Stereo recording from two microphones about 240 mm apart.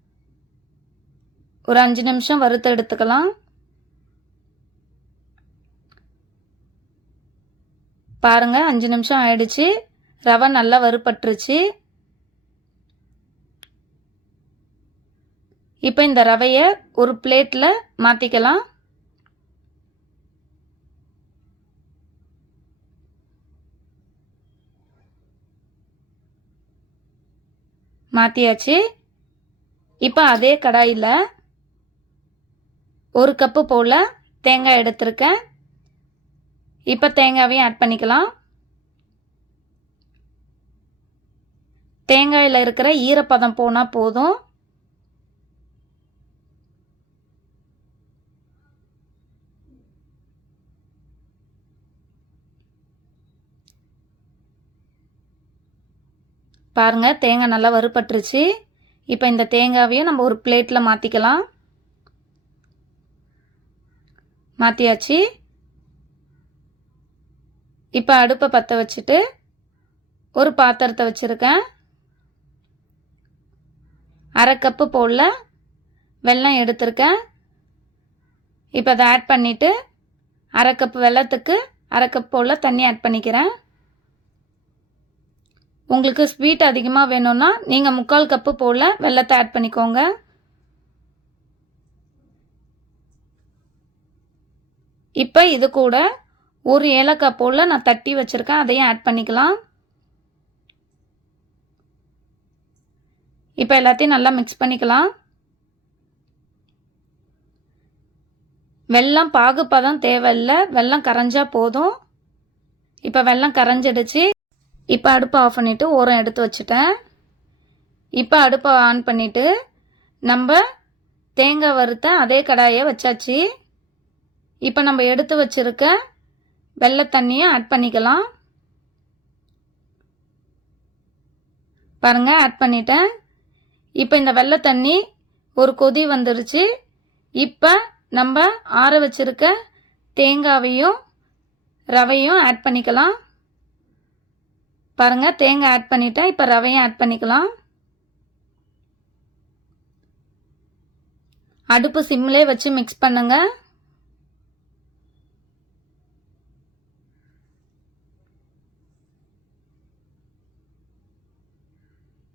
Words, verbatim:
ஒரு அஞ்சு நிமிஷம் வறுத்து எடுத்துக்கலாம். பாருங்கள், அஞ்சு நிமிஷம் ஆயிடுச்சு. ரவை நல்லா வறுபட்டுருச்சு. இப்போ இந்த ரவையை ஒரு பிளேட்டில் மாற்றிக்கலாம். மாற்றியாச்சு. இப்போ அதே கடாயில் ஒரு கப்பு போல் தேங்காய் எடுத்திருக்கேன். இப்போ தேங்காவையும் ஆட் பண்ணிக்கலாம். தேங்காயில் இருக்கிற ஈரப்பதம் போனால் போதும். பாருங்கள், தேங்காய் நல்லா வறுபட்டுருச்சு. இப்போ இந்த தேங்காவையும் நம்ம ஒரு பிளேட்டில் மாற்றிக்கலாம். மாற்றியாச்சு. இப்போ அடுப்பை பற்ற வச்சுட்டு ஒரு பாத்திரத்தை வச்சுருக்கேன். அரை கப்பு போல் வெல்லம் எடுத்திருக்கேன். இப்போ அதை ஆட் பண்ணிவிட்டு அரை கப்பு வெல்லத்துக்கு அரை கப் போல் தண்ணி ஆட் பண்ணிக்கிறேன். உங்களுக்கு ஸ்வீட் அதிகமாக வேணும்னா நீங்கள் முக்கால் கப்பு போல் வெல்லத்தை ஆட் பண்ணிக்கோங்க. இப்போ இது கூட ஒரு ஏலக்காய் போல் நான் தட்டி வச்சுருக்கேன், அதையும் ஆட் பண்ணிக்கலாம். இப்போ எல்லாத்தையும் நல்லா மிக்ஸ் பண்ணிக்கலாம். வெல்லம் பாகுப்பதம் தேவையில்லை, வெல்லம் கரைஞ்சா போதும். இப்போ வெல்லம் கரைஞ்சிடுச்சு. இப்போ அடுப்பை ஆஃப் பண்ணிவிட்டு ஓரம் எடுத்து வச்சுட்டேன். இப்போ அடுப்பை ஆன் பண்ணிவிட்டு நம்ம தேங்காய் வறுத்த அதே கடாயை வச்சாச்சு. இப்போ நம்ம எடுத்து வச்சுருக்க வெள்ளை தண்ணியை ஆட் பண்ணிக்கலாம். பாருங்கள், ஆட் பண்ணிட்டேன். இப்போ இந்த வெள்ளை தண்ணி ஒரு கொதி வந்துருச்சு. இப்போ நம்ம ஆற வச்சுருக்க தேங்காவையும் ரவையும் ஆட் பண்ணிக்கலாம். பாருங்கள், தேங்காய் ஆட் பண்ணிட்டேன். இப்போ ரவையும் ஆட் பண்ணிக்கலாம். அடுப்பு சிம்லே வச்சு மிக்ஸ் பண்ணுங்க.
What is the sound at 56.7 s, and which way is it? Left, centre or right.
A woman's voice, right.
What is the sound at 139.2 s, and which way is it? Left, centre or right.
A woman's voice, centre.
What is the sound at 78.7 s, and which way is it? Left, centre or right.
A woman's voice, right.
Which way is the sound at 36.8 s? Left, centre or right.
Right.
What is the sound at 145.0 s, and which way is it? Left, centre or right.
Speech, centre.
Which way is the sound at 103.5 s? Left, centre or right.
Right.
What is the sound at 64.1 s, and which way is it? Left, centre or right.
A woman's voice, right.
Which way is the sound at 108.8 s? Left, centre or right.
Right.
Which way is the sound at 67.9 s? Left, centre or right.
Right.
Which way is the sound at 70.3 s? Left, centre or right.
Right.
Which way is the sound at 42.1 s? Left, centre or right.
Right.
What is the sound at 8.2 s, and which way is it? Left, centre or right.
A woman's voice, right.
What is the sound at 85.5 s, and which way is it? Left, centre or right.
A woman's voice, centre.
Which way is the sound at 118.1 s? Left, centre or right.
Centre.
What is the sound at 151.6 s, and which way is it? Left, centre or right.
Speech, centre.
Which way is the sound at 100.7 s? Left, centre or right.
Right.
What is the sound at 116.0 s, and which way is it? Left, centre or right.
Speech, centre.